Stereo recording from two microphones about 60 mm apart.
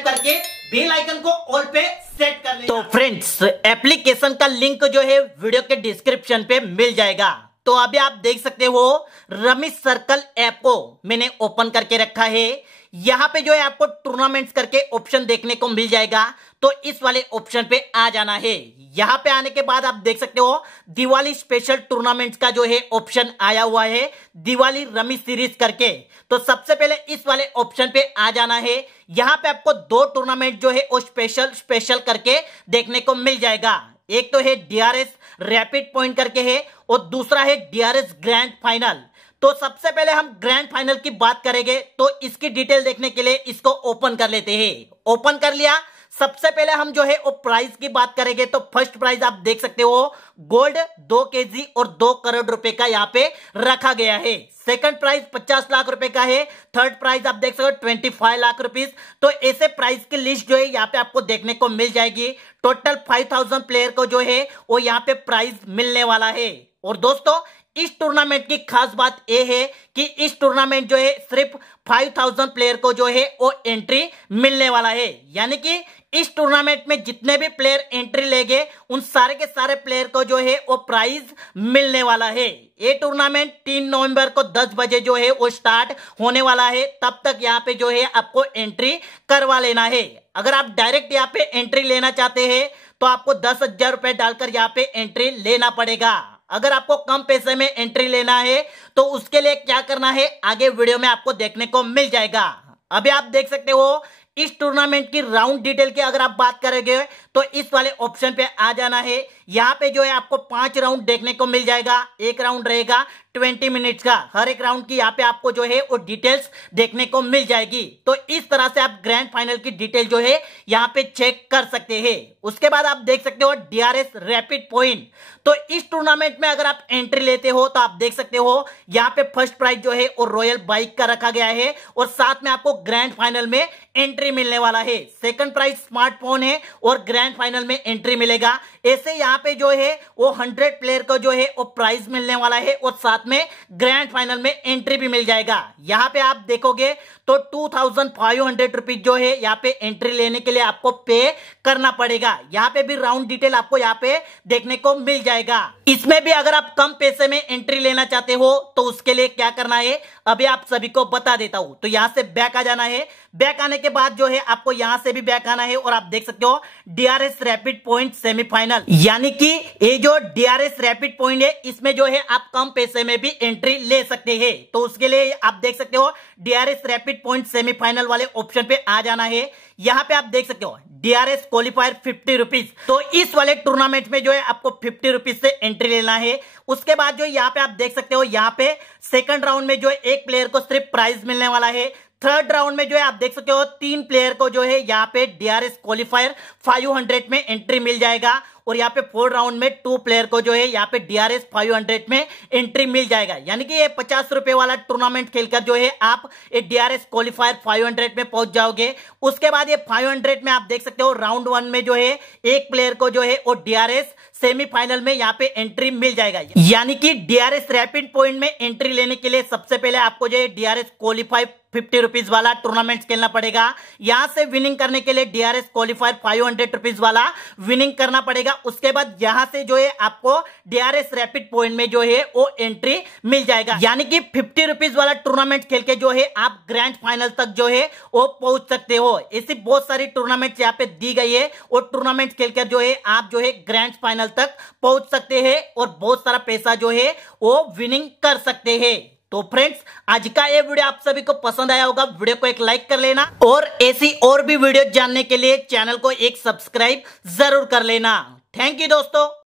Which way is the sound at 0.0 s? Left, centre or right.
Centre.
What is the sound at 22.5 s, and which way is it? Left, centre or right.
Speech, centre.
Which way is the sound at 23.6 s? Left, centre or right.
Right.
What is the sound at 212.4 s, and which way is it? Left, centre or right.
Speech, right.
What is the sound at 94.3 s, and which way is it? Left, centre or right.
Speech, right.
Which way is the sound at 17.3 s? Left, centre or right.
Centre.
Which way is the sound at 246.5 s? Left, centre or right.
Right.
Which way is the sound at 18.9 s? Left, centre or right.
Right.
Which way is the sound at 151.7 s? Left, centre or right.
Right.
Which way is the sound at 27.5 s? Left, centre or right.
Centre.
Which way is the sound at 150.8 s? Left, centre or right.
Centre.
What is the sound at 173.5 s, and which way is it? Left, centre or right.
Speech, right.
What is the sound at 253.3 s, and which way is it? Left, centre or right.
Speech, centre.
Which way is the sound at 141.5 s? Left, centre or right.
Right.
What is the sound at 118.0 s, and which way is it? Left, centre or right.
Speech, right.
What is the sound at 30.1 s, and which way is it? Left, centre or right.
Speech, right.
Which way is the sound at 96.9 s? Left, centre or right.
Centre.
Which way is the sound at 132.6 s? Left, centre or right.
Centre.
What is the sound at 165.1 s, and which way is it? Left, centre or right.
Speech, right.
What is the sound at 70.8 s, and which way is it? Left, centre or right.
Speech, right.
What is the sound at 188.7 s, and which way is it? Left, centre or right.
Speech, right.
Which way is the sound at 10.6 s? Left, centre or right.
Centre.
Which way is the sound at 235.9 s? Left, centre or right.
Right.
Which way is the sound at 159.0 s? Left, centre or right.
Right.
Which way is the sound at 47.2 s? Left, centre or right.
Right.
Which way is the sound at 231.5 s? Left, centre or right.
Right.